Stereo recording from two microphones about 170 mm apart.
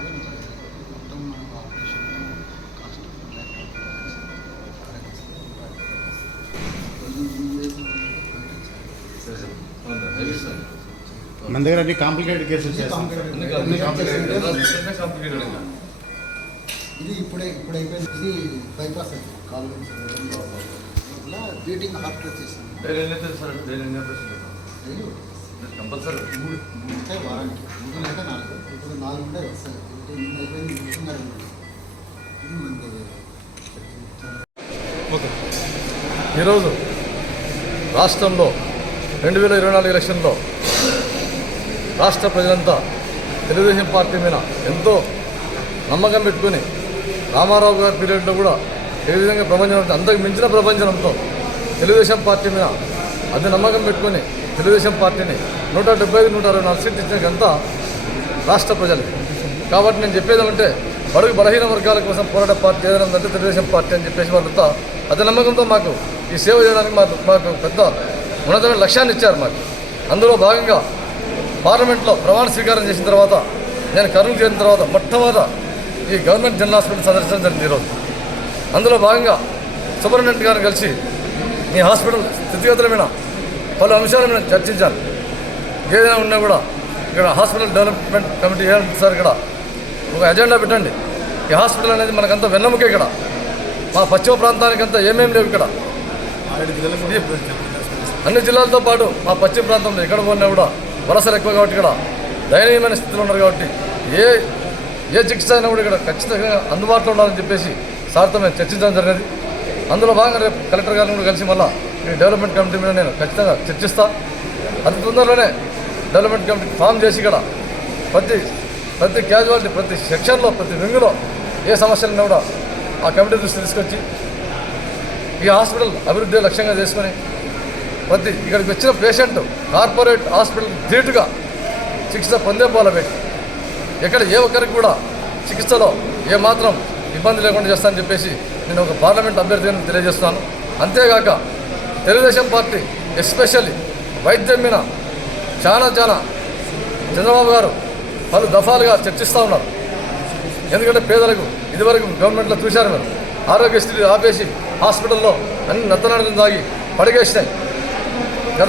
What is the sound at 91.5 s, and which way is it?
A man's voice, 10° right (ahead or behind).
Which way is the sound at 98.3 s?
10° right (ahead or behind).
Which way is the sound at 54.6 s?
15° right (ahead or behind).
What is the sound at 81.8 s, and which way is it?
A man's voice, 10° right (ahead or behind).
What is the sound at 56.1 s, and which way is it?
A man's voice, 15° right (ahead or behind).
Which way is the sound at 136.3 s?
10° right (ahead or behind).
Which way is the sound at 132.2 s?
10° right (ahead or behind).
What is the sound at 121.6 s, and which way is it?
A man's voice, 10° right (ahead or behind).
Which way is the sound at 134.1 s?
5° right (ahead or behind).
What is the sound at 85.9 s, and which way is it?
A man's voice, 10° right (ahead or behind).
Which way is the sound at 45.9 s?
20° right (ahead or behind).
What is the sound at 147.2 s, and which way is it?
A man's voice, 10° right (ahead or behind).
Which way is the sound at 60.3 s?
10° right (ahead or behind).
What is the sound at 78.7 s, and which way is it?
A man's voice, 10° right (ahead or behind).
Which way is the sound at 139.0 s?
10° right (ahead or behind).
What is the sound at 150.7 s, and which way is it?
A man's voice, 10° right (ahead or behind).